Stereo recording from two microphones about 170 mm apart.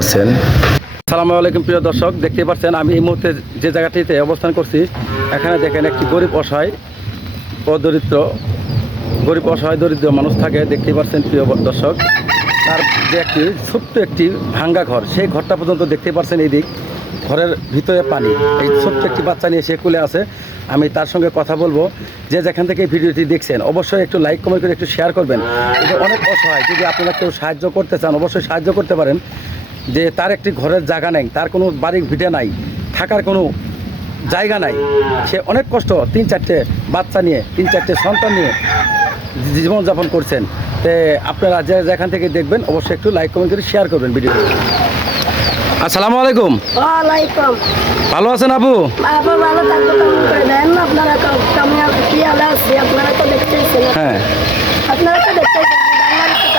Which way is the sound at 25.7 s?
75° right (ahead or behind).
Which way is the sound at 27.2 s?
15° right (ahead or behind).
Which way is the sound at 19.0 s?
20° right (ahead or behind).